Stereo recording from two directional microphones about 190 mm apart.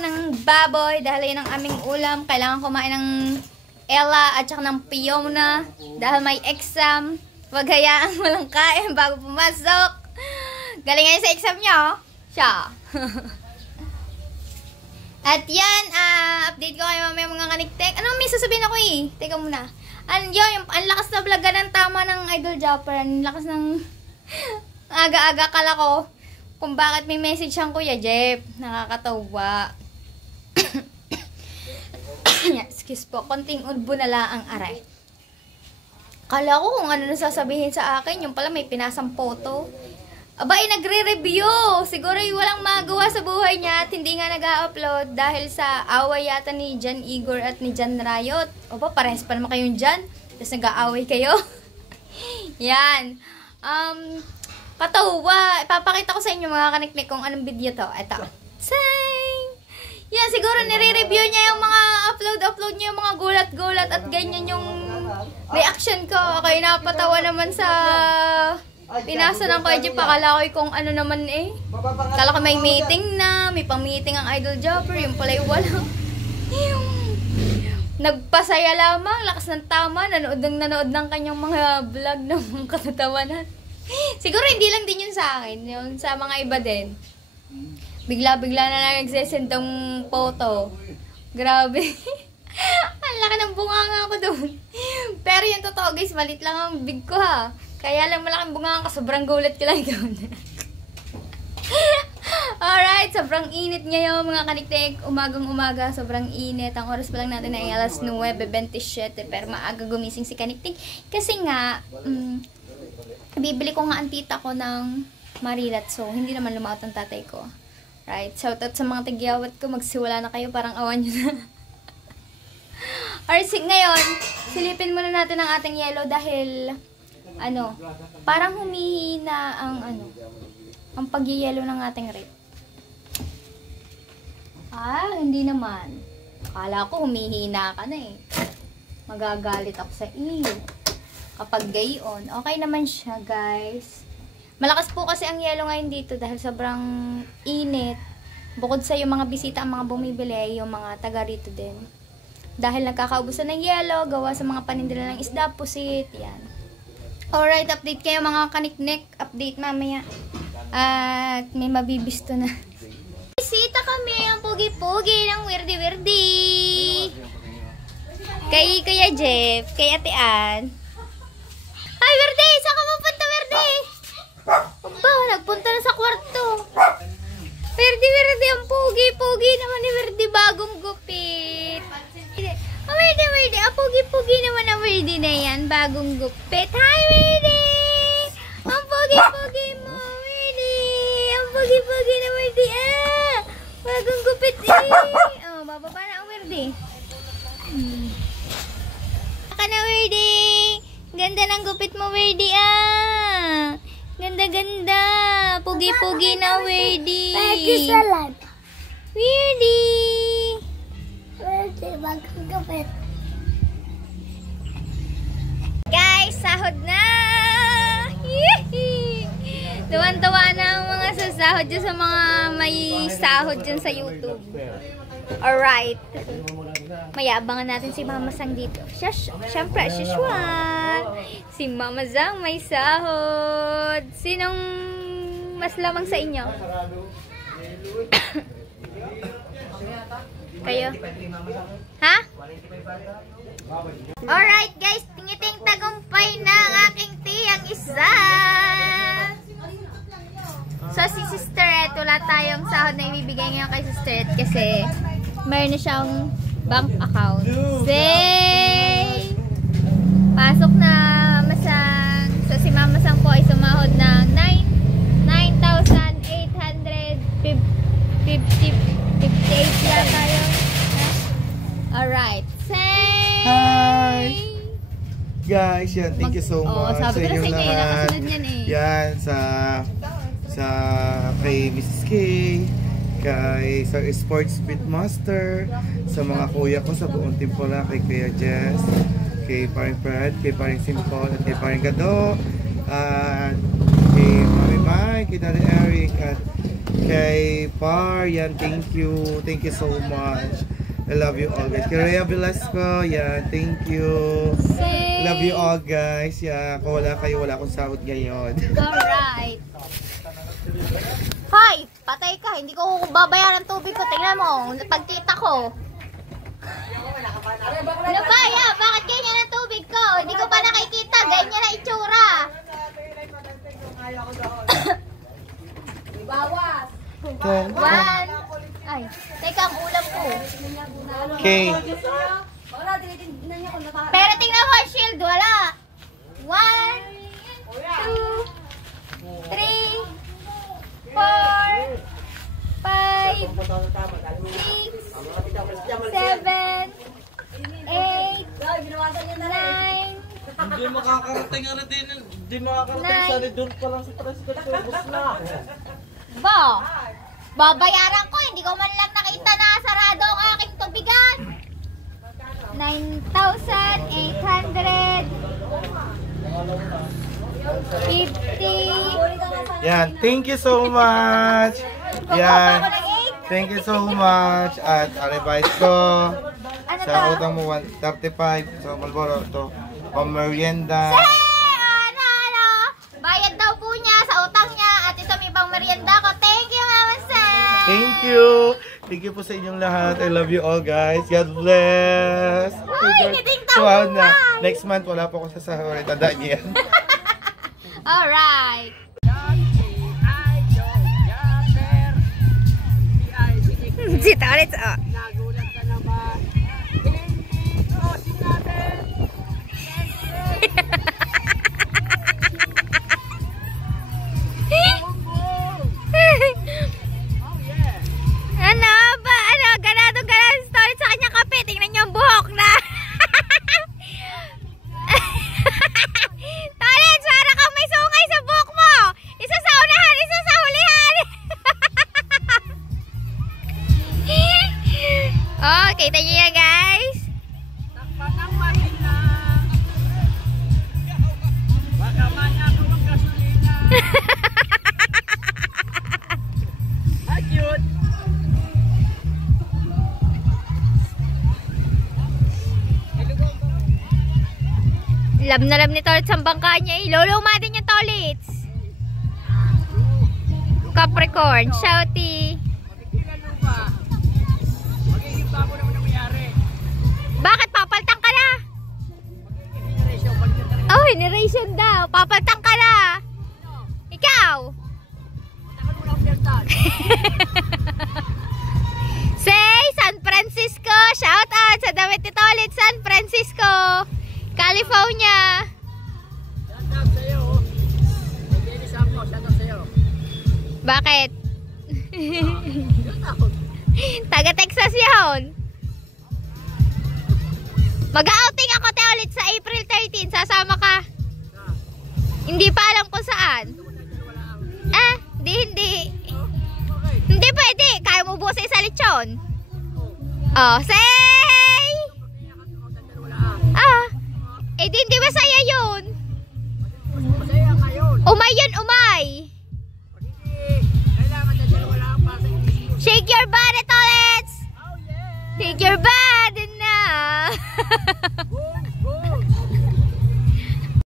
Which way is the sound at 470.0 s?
15° right (ahead or behind).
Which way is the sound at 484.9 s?
Centre (ahead or behind).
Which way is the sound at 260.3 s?
10° right (ahead or behind).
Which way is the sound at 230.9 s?
5° left (ahead or behind).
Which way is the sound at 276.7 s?
25° right (ahead or behind).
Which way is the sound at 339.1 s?
15° right (ahead or behind).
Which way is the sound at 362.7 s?
15° right (ahead or behind).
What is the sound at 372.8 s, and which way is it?
Children playing, 15° right (ahead or behind).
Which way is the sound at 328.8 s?
20° right (ahead or behind).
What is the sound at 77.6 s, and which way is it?
A woman's voice, 5° right (ahead or behind).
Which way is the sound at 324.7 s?
25° right (ahead or behind).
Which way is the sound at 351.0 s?
60° left (ahead or behind).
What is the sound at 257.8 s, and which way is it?
Child singing, 5° right (ahead or behind).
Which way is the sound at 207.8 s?
10° right (ahead or behind).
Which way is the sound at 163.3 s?
15° right (ahead or behind).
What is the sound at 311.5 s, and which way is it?
A child's voice, 20° right (ahead or behind).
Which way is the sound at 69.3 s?
5° right (ahead or behind).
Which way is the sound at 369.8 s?
10° left (ahead or behind).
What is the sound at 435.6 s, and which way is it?
Child singing, 5° right (ahead or behind).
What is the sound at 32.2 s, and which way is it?
A woman's voice, 5° right (ahead or behind).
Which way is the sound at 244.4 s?
10° right (ahead or behind).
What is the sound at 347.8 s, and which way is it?
Child singing, 15° right (ahead or behind).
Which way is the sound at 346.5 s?
15° right (ahead or behind).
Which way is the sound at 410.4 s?
5° right (ahead or behind).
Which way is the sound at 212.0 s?
20° right (ahead or behind).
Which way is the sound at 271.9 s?
25° right (ahead or behind).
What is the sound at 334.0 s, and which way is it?
Child singing, 10° right (ahead or behind).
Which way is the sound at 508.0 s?
5° right (ahead or behind).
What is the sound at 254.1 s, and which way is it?
A woman's voice, 5° right (ahead or behind).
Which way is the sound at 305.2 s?
Centre (ahead or behind).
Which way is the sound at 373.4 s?
10° left (ahead or behind).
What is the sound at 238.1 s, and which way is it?
Speech, 5° left (ahead or behind).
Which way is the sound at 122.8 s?
Centre (ahead or behind).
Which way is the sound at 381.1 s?
15° right (ahead or behind).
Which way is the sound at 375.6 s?
20° right (ahead or behind).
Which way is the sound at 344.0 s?
45° right (ahead or behind).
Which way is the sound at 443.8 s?
5° right (ahead or behind).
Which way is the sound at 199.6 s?
Centre (ahead or behind).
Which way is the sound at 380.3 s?
5° left (ahead or behind).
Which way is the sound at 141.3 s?
10° right (ahead or behind).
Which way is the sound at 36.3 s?
5° right (ahead or behind).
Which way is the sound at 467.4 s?
5° right (ahead or behind).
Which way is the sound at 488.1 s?
35° right (ahead or behind).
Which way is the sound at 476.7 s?
Centre (ahead or behind).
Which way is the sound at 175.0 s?
15° left (ahead or behind).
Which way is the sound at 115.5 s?
5° right (ahead or behind).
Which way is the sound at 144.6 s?
10° right (ahead or behind).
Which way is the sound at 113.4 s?
Centre (ahead or behind).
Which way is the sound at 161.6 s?
5° right (ahead or behind).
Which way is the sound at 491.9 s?
Centre (ahead or behind).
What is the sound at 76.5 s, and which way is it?
Babbling, 5° right (ahead or behind).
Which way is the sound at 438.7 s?
25° right (ahead or behind).